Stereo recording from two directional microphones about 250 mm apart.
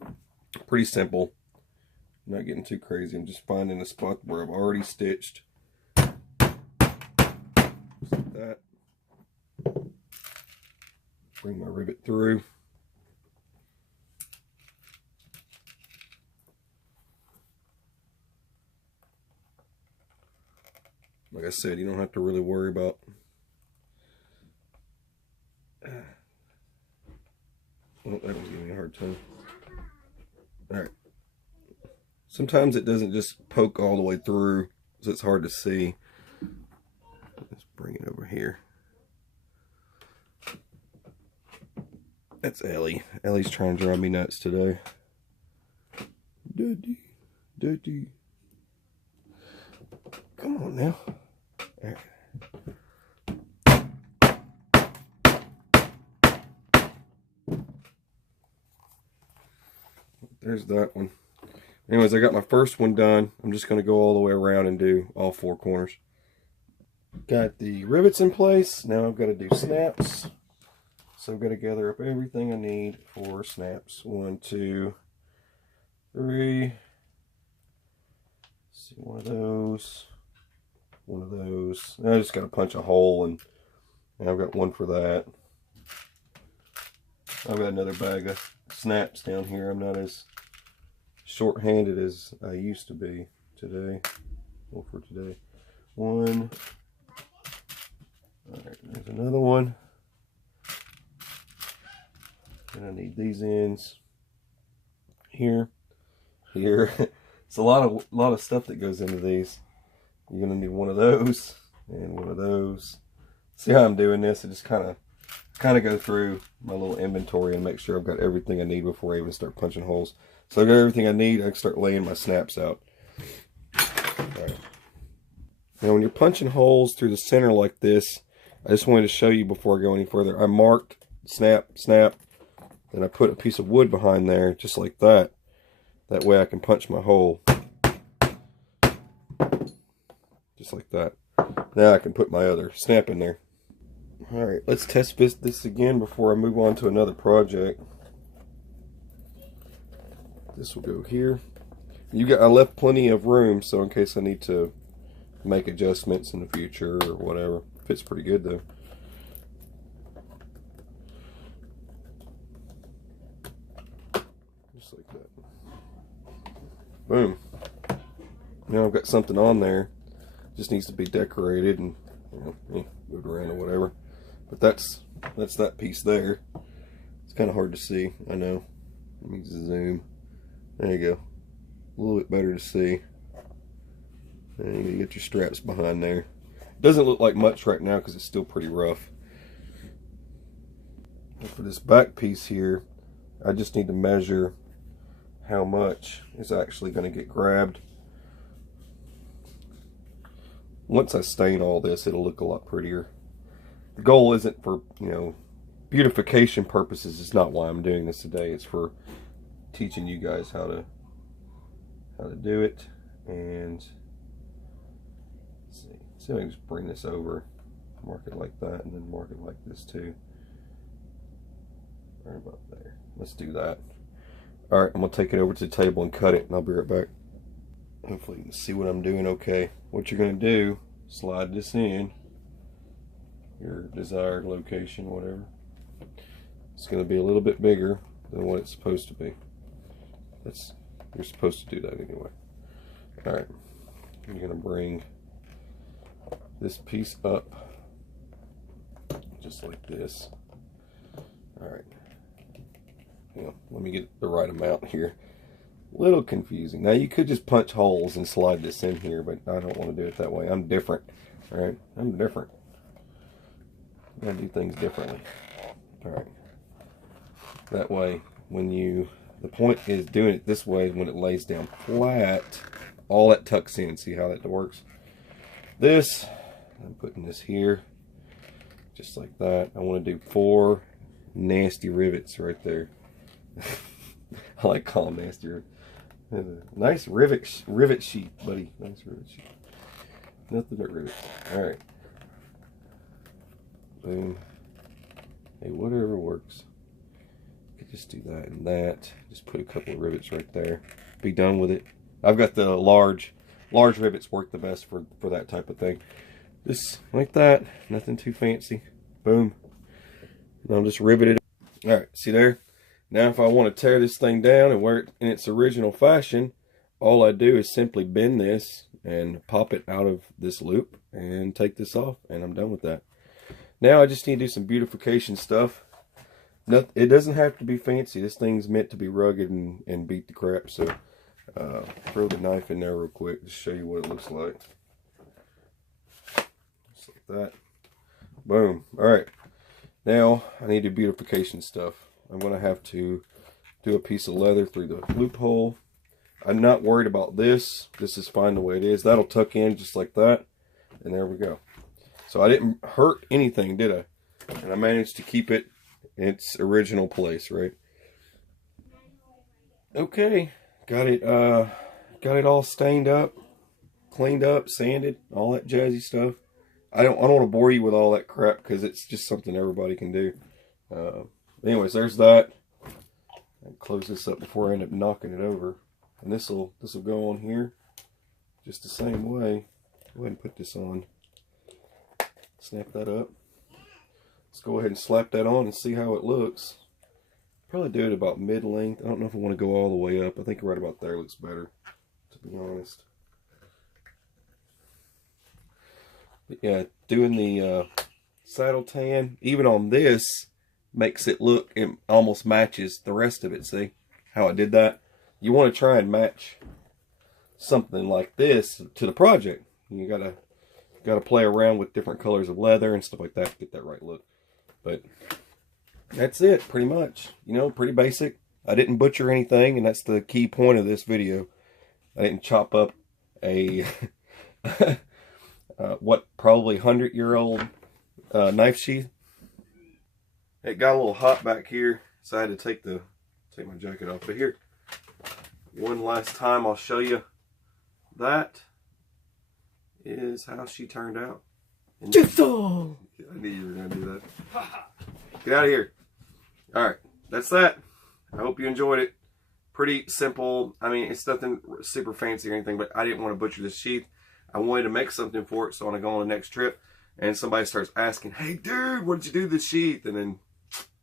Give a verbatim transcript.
Pretty simple. I'm not getting too crazy. I'm just finding a spot where I've already stitched. Just like that. Bring my rivet through. Like I said, you don't have to really worry about uh, oh, that was giving me a hard time. Alright. Sometimes it doesn't just poke all the way through, so it's hard to see. Let's bring it over here. That's Ellie. Ellie's trying to drive me nuts today. Daddy, daddy. Come on now. All right. There's that one. Anyways, I got my first one done. I'm just going to go all the way around and do all four corners. Got the rivets in place. Now I've got to do snaps. So I've got to gather up everything I need for snaps. One, two, three. Let's see, one of those. One of those. I just got to punch a hole, and, and I've got one for that. I've got another bag of snaps down here. I'm not as short-handed as I used to be today. Well, for today. One. Alright, there's another one. And I need these ends here, here. It's a lot of a lot of stuff that goes into these. You're gonna need one of those and one of those. See how I'm doing this? I just kind of kind of go through my little inventory and make sure I've got everything I need before I even start punching holes. So I got everything I need. I can start laying my snaps out. All right. Now, when you're punching holes through the center like this, I just wanted to show you before I go any further. I marked snap, snap. Then I put a piece of wood behind there, just like that. That way I can punch my hole. Just like that. Now I can put my other snap in there. Alright, let's test this again before I move on to another project. This will go here. You got, I left plenty of room, so in case I need to make adjustments in the future or whatever. Fits pretty good though. Like that. Boom. Now I've got something on there. Just needs to be decorated and, you know, moved around or whatever. But that's that's that piece there. It's kind of hard to see, I know. Let me zoom. There you go. A little bit better to see. And you get your straps behind there. It doesn't look like much right now because it's still pretty rough. And for this back piece here, I just need to measure how much is actually going to get grabbed. Once I stain all this, it'll look a lot prettier. The goal isn't for, you know, beautification purposes. Is not why I'm doing this today. It's for teaching you guys how to how to do it. And let's see, see if I can just bring this over, mark it like that, and then mark it like this too. Right about there. Let's do that. Alright, I'm going to take it over to the table and cut it, and I'll be right back. Hopefully you can see what I'm doing okay. What you're going to do, slide this in, your desired location, whatever. It's going to be a little bit bigger than what it's supposed to be. That's, you're supposed to do that anyway. Alright, you're going to bring this piece up just like this. All right, you know, let me get the right amount here. A little confusing. Now you could just punch holes and slide this in here, but I don't want to do it that way. I'm different. All right, I'm different. I gotta do things differently. All right. That way, when you, the point is doing it this way, when it lays down flat, all that tucks in. See how that works? This, I'm putting this here, just like that. I want to do four nasty rivets right there. I like calling them nasty rivets. Nice rivet, rivet sheet, buddy. Nice rivet sheet. Nothing but rivets. All right. Boom. Hey, whatever works. You could just do that and that. Just put a couple of rivets right there. Be done with it. I've got the large, large rivets work the best for for that type of thing. Just like that. Nothing too fancy. Boom. And I'm just riveted. All right. See there? Now if I want to tear this thing down and wear it in its original fashion, all I do is simply bend this and pop it out of this loop and take this off, and I'm done with that. Now I just need to do some beautification stuff. Nothing, it doesn't have to be fancy. This thing's meant to be rugged and, and beat the crap. So uh, throw the knife in there real quick to show you what it looks like. Just like that. Boom. Alright. Now I need to do beautification stuff. I'm going to have to do a piece of leather through the loophole. I'm not worried about this. This is fine the way it is. That'll tuck in just like that. And there we go. So I didn't hurt anything, did I? And I managed to keep it in its original place, right? Okay. Got it, uh, got it all stained up, cleaned up, sanded, all that jazzy stuff. I don't, I don't want to bore you with all that crap because it's just something everybody can do. Uh, Anyways, there's that. I'll close this up before I end up knocking it over. And this will this will go on here just the same way. Go ahead and put this on. Snap that up. Let's go ahead and slap that on and see how it looks. Probably do it about mid-length. I don't know if I want to go all the way up. I think right about there looks better, to be honest. But yeah, doing the uh, saddle tan, even on this, makes it look, it almost matches the rest of it. See how I did that? You want to try and match something like this to the project. You gotta gotta play around with different colors of leather and stuff like that to get that right look. But that's it, pretty much. You know, pretty basic. I didn't butcher anything, and that's the key point of this video. I didn't chop up a uh, what probably hundred year old uh, knife sheath. It got a little hot back here, so I had to take the take my jacket off. But here, one last time, I'll show you. That is how she turned out. And Jigsaw! I knew you were gonna do that. Get out of here. All right, that's that. I hope you enjoyed it. Pretty simple. I mean, it's nothing super fancy or anything, but I didn't want to butcher this sheath. I wanted to make something for it, so when I go on the next trip, and somebody starts asking, "Hey, dude, what did you do to this sheath?" and then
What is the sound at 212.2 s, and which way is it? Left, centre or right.
Speech, centre.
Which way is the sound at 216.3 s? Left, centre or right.
Centre.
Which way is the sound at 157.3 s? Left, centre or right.
Left.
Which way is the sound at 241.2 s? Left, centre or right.
Left.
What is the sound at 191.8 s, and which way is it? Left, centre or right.
Speech, left.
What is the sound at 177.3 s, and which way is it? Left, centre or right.
Speech, left.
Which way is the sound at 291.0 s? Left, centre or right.
Centre.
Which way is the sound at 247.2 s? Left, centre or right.
Left.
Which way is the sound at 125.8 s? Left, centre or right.
Left.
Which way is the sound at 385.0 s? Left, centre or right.
Left.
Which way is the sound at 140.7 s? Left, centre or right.
Left.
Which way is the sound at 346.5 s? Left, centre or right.
Left.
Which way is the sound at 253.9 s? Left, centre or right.
Left.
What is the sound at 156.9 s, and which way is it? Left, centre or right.
Speech, centre.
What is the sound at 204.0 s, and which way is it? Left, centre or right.
Speech, left.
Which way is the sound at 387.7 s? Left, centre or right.
Left.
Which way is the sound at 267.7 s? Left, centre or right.
Left.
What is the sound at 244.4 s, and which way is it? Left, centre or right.
Speech, left.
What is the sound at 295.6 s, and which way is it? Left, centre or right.
Speech, left.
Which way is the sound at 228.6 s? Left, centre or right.
Left.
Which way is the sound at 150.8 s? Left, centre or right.
Left.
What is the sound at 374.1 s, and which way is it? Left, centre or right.
Speech, left.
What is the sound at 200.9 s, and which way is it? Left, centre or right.
Speech, left.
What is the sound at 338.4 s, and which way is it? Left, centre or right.
Speech, left.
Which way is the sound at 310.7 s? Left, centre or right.
Left.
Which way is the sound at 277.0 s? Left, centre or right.
Left.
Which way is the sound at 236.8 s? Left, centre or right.
Left.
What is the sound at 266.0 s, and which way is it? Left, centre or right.
Speech, left.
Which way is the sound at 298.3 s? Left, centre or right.
Left.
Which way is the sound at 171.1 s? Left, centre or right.
Left.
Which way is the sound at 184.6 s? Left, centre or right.
Left.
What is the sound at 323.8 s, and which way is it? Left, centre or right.
Speech, left.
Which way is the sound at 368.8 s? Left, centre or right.
Left.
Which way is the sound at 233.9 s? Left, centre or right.
Left.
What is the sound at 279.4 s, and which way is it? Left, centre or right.
Speech, left.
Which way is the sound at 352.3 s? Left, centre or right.
Left.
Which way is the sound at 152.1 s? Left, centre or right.
Left.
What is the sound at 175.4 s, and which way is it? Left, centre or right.
Speech, left.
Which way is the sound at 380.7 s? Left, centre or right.
Left.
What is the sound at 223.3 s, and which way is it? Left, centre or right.
Speech, left.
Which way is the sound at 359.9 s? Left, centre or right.
Left.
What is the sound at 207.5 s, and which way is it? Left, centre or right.
Speech, left.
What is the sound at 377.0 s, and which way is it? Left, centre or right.
Speech, left.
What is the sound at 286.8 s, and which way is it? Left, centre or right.
Speech, left.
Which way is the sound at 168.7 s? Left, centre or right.
Left.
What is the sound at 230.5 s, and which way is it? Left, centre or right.
Speech, left.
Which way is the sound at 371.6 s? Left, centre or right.
Left.